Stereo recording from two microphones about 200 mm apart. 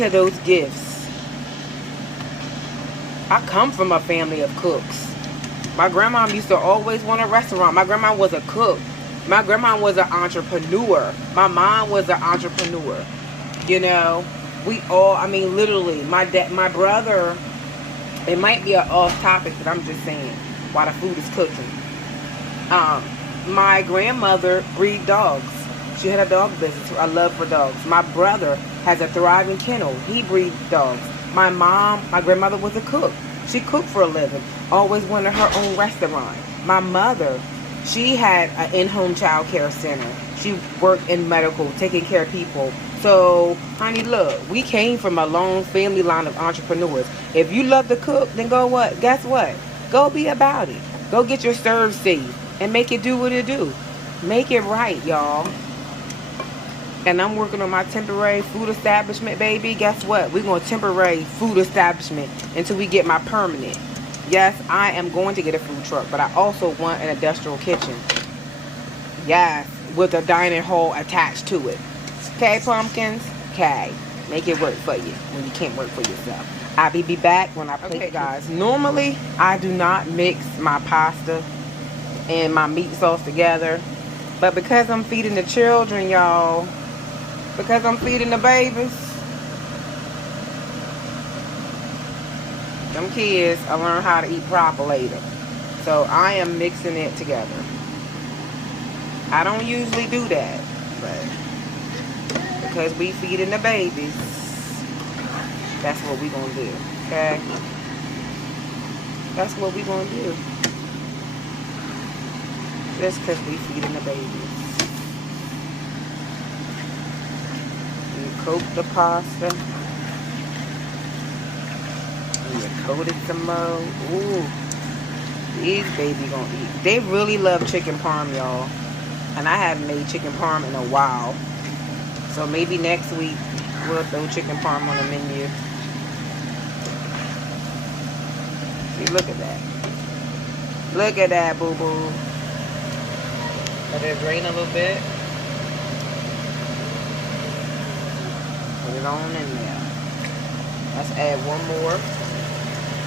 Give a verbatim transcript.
those gifts. I come from a family of cooks. My grandma used to always want a restaurant. My grandma was a cook. My grandma was an entrepreneur. My mom was an entrepreneur. You know, we all, I mean, literally, my dad, my brother, it might be an off topic, but I'm just saying, while the food is cooking. Um, my grandmother breed dogs. She had a dog business. I love for dogs. My brother has a thriving kennel. He breeds dogs. My mom, my grandmother was a cook. She cooked for a living. Always wanted her own restaurant. My mother, she had an in-home child care center. She worked in medical, taking care of people. So, honey, look, we came from a long family line of entrepreneurs. If you love to cook, then go what? Guess what? Go be about it. Go get your serve safe and make it do what it do. Make it right, y'all. And I'm working on my temporary food establishment, baby. Guess what? We're going to temporary food establishment until we get my permanent. Yes, I am going to get a food truck, but I also want an industrial kitchen. Yes, with a dining hall attached to it. Okay, pumpkins? Okay. Make it work for you when you can't work for yourself. I'll be back when I play. Okay, guys. Normally, I do not mix my pasta and my meat sauce together. But because I'm feeding the children, y'all, because I'm feeding the babies, them kids, I learned how to eat proper later. So I am mixing it together. I don't usually do that, but because we feeding the babies, that's what we gonna do. Okay? That's what we gonna do. Just because we feeding the babies. You coat the pasta. And you coat it some more. Ooh. These babies gonna eat. They really love chicken parm, y'all. And I haven't made chicken parm in a while. So maybe next week we'll throw chicken parm on the menu. See, look at that. Look at that, boo-boo. Let it drain a little bit. Put it on in there. Let's add one more.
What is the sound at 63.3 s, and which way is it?
Speech, 5° left (ahead or behind).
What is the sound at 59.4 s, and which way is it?
Speech, 5° left (ahead or behind).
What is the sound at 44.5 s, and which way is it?
Speech, centre (ahead or behind).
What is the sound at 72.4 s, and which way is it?
Speech, centre (ahead or behind).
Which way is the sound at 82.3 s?
Centre (ahead or behind).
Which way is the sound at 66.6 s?
5° left (ahead or behind).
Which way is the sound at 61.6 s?
Centre (ahead or behind).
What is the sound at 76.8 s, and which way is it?
Speech, 5° left (ahead or behind).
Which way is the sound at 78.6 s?
5° left (ahead or behind).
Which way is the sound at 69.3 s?
Centre (ahead or behind).